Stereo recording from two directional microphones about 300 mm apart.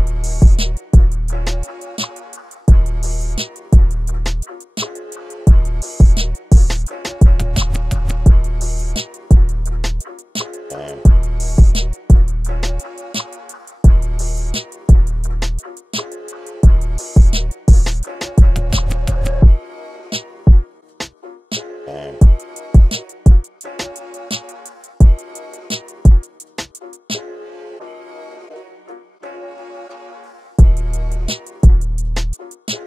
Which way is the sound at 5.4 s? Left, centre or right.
Centre.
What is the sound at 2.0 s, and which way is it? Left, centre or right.
Music, centre.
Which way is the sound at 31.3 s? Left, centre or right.
Centre.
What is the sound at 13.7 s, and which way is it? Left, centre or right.
Music, centre.